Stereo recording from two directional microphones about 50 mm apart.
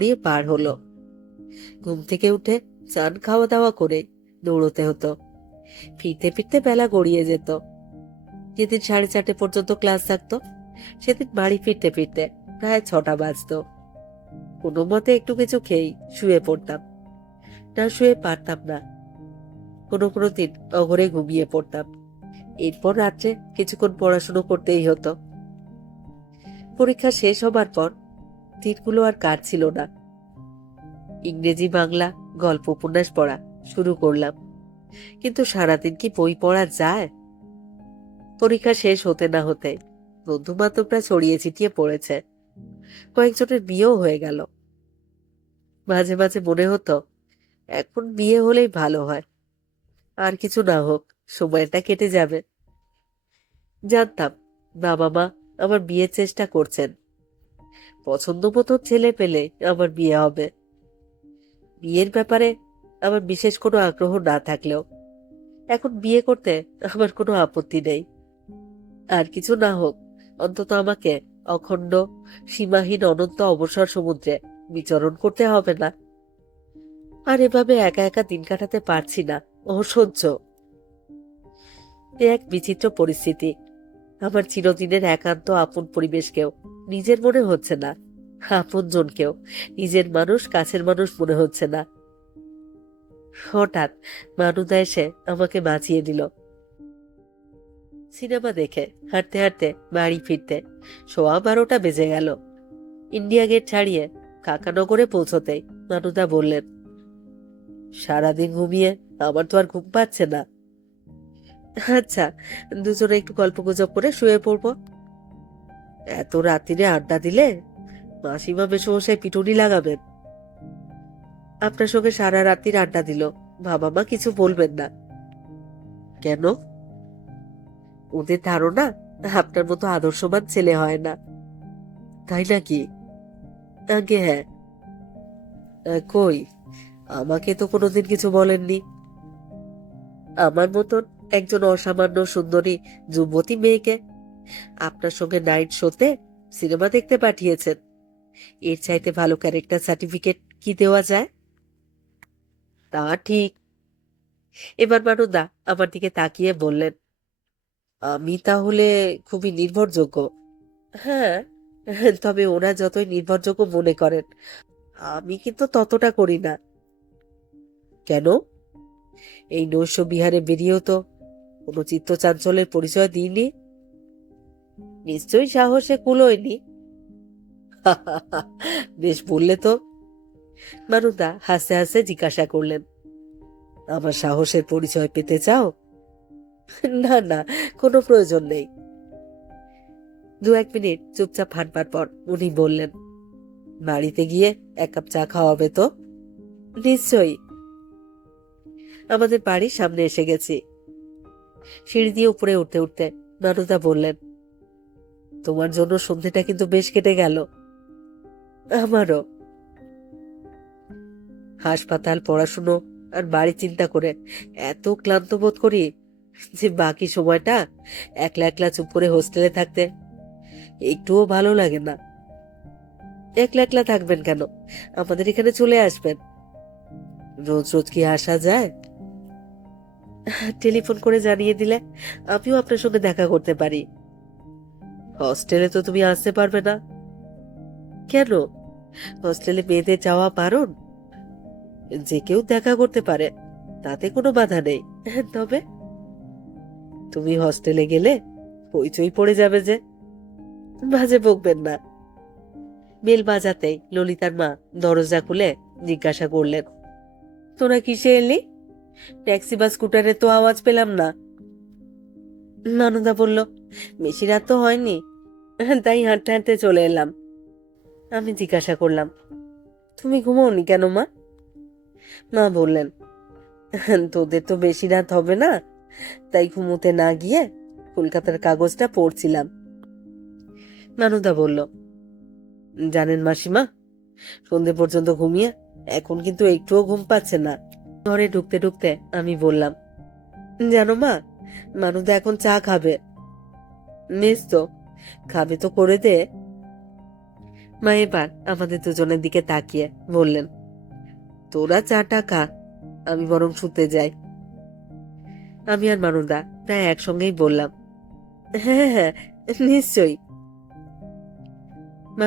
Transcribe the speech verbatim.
দিয়ে পার হলো। ঘুম থেকে উঠে চান খাওয়া দাওয়া করে দৌড়তে হতো। ফিরতে ফিরতে বেলা গড়িয়ে যেত। যেদিন সাড়ে চারটে পর্যন্ত ক্লাস থাকতো সেদিন বাড়ি ফিরতে ফিরতে প্রায় ছটা বাজতো। কোনো মতে একটু কিছু খেয়েই শুয়ে পড়তাম। না শুয়ে পারতাম না, কোনো কোনো দিন অঘরে ঘুমিয়ে পড়তাম। এরপর রাত্রে কিছুক্ষণ পড়াশুনো করতেই হতো। পরীক্ষা শেষ হবার পর দিনগুলো আর কাটছিল না। ইংরেজি, বাংলা, গল্প, উপন্যাস পড়া শুরু করলাম, কিন্তু সারাদিন কি বই পড়া যায়? পরীক্ষা শেষ হতে না হতে বন্ধু বান্ধবরা ছড়িয়ে ছিটিয়ে পড়েছে। কয়েকজনের বিয়েও হয়ে গেল। মাঝে মাঝে মনে হতো এখন বিয়ে হলেই ভালো হয়, আর কিছু না হোক, সময়টা কেটে যাবে। জানতাম বাবা মা আমার বিয়ের চেষ্টা করছেন, পছন্দ মতো ছেলে পেলে আমার বিয়ে হবে। বিয়ের ব্যাপারে আমার বিশেষ কোনো আগ্রহ না থাকলেও এখন বিয়ে করতে আমার কোনো আপত্তি নেই। আর কিছু না হোক, অন্তত আমাকে অখণ্ড সীমাহীন অনন্ত অবসর সমুদ্রে বিচরণ করতে হবে না। আর এভাবে একা একা দিন কাটাতে পারছি না, অসহ্য। এক বিচিত্র পরিস্থিতি। আমার চিরদিনের একান্ত আপন পরিবেশকেও নিজের মনে হচ্ছে না, আপন জনকেও নিজের মানুষ, কাছের মানুষ মনে হচ্ছে না। হঠাৎ মানুদা এসে আমাকে বাঁচিয়ে দিল। সিনেমা দেখে হাঁটতে হাঁটতে বাড়ি ফিরতে সোয়া বারোটা বেজে গেল। ইন্ডিয়া গেট ছাড়িয়ে কাকানগরে পৌঁছতেই মানুদা বললেন, সারাদিন ঘুমিয়ে আমার তো আর ঘুম পাচ্ছে না। আচ্ছা, দুজনে একটু গল্প গুজব করে শুয়ে পড়বো। এত রাত্রিরে আড্ডা দিলে মাসিমা মেসোমশাই পিটুনি লাগাবেন। আপনার সঙ্গে সারা রাত্রির আড্ডা দিল, বাবা মা কিছু বলবেন না কেন? ওদের ধারণা আপনার মতো আদর্শবান ছেলে হয় না। তাই নাকি? আগে হ্যাঁ। কই, আমাকে তো কোনোদিন কিছু বলেননি। আমার মতন একজন অসামান্য সুন্দরী যুবতী মেয়েকে আপনার সঙ্গে নাইট শোতে সিনেমা দেখতে পাঠিয়েছেন। এর চাইতে ভালো ক্যারেক্টার সার্টিফিকেট কি দেওয়া যায়? তা ঠিক। এবার মানুদা আমার দিকে তাকিয়ে বললেন, আমি তাহলে খুবই নির্ভরযোগ্য? হ্যাঁ, তবে ওরা যতই নির্ভরযোগ্য মনে করেন, আমি কিন্তু ততটা করি না। কেন? এই নৈশ বিহারে বেরিয়েও তো কোনো চিত্তচাঞ্চল্যের পরিচয় দিইনি। নিশ্চয়ই সাহসে কুলোয়নি। বেশ বললে তো। মানুদা হাসতে হাসতে জিজ্ঞাসা করলেন, আমার সাহসের পরিচয় পেতে চাও? না না, কোনো প্রয়োজন নেই। দু এক মিনিট চুপচাপ হাঁটবার পর উনি বললেন, বাড়িতে গিয়ে এক কাপ চা খাওয়াবে তো? নিশ্চয়ই। আমাদের বাড়ির সামনে এসে গেছি। সিঁড়ি দিয়ে উপরে উঠতে উঠতে মানুদা বললেন, তোমার জন্য সন্ধ্যেটা কিন্তু বেশ কেটে গেল। আমারও। হাসপাতাল, পড়াশুনো আর বাড়ি চিন্তা করে এত ক্লান্ত বোধ করি যে বাকি সময়টা একলা একলা চুপ করে হোস্টেলে থাকতে একটুও ভালো লাগে না। একলা একলা থাকবেন কেন, আমাদের এখানে চলে আসবেন। রোজ রোজ কি আসা যায়? টেলিফোন করে জানিয়ে দিলে আমিও আপনার সঙ্গে দেখা করতে পারি। হস্টেলে তো তুমি আসতে পারবে না। কেন? হস্টেলে মেয়েদের যাওয়া বারণ। যে কেউ দেখা করতে পারে, তাতে কোনো বাধা নেই। তবে তুমি হস্টেলে গেলে হইচই পড়ে যাবে যে। বাজে বকবেন না। বেল বাজাতেই ললিতার মা দরজা খুলে জিজ্ঞাসা করলেন, তোরা কিসে এলি? ট্যাক্সি বা স্কুটারে তো আওয়াজ পেলাম না। মানুদা বলল, বেশি রাত তো হয়নি, তাই হাঁটতে হাঁটতে চলে এলাম। আমি জিজ্ঞাসা করলাম, তুমি ঘুমাওনি কেন মা? মা বললেন, তোদের তো বেশি রাত হবে না, তাই ঘুমোতে না গিয়ে কলকাতার কাগজটা পড়ছিলাম। মানুদা বলল, জানেন মাসিমা, সন্ধে পর্যন্ত ঘুমিয়ে এখন কিন্তু একটুও ঘুম পাচ্ছে না। ঘরে ঢুকতে ঢুকতে আমি বললাম, জানো মা, মানুদা এখন চা খাবে। বেশ তো, খাবে তো করে দে। মা এবার আমাদের দুজনের দিকে তাকিয়ে বললেন, তোরা চাটা খা, আমি বরং শুতে যাই। আমি আর মানুদা প্রায় একসঙ্গেই বললাম, হ্যাঁ হ্যাঁ নিশ্চয়ই।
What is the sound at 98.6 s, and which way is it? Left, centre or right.
Speech, right.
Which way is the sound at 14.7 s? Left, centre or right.
Right.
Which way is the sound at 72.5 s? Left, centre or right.
Right.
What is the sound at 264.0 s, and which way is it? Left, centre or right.
Speech, right.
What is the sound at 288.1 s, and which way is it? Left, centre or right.
Speech, right.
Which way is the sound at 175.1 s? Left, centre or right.
Right.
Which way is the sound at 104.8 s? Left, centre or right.
Right.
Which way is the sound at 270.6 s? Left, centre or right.
Right.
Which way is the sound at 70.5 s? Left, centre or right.
Right.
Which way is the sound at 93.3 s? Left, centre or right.
Right.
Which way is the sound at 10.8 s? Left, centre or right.
Right.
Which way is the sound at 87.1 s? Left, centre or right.
Right.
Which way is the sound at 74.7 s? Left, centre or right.
Right.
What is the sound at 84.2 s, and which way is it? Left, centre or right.
Speech, right.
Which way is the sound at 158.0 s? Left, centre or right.
Right.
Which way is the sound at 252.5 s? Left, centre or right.
Centre.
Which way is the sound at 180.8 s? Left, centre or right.
Right.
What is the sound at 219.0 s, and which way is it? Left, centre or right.
Speech, right.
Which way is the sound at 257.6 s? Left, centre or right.
Right.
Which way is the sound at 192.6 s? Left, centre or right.
Right.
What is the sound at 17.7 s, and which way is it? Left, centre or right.
Speech, right.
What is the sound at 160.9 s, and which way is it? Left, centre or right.
A woman's voice, right.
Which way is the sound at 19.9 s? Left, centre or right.
Right.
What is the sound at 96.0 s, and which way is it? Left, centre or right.
Speech, right.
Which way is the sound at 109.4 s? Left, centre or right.
Right.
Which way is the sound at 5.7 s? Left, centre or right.
Right.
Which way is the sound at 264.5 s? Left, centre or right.
Right.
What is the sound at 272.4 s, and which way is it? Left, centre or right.
Speech, right.